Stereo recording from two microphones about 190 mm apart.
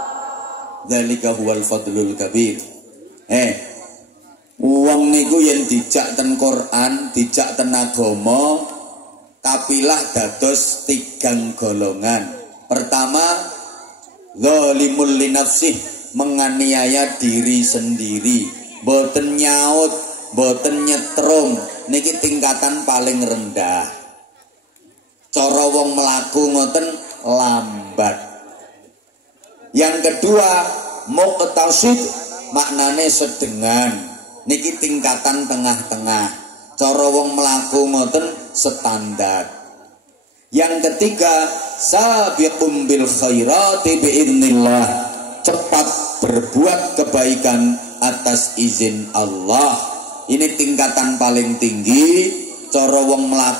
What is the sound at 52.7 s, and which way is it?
Music, 35° right (ahead or behind).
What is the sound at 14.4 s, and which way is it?
Music, 35° right (ahead or behind).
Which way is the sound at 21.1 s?
35° right (ahead or behind).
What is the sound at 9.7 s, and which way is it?
Music, 35° right (ahead or behind).